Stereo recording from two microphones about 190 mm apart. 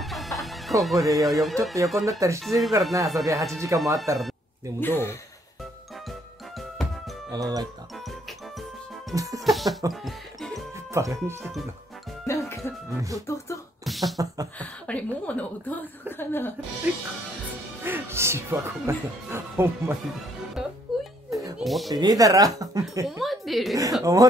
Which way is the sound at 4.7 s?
15° left (ahead or behind).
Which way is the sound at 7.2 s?
20° right (ahead or behind).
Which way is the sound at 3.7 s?
15° right (ahead or behind).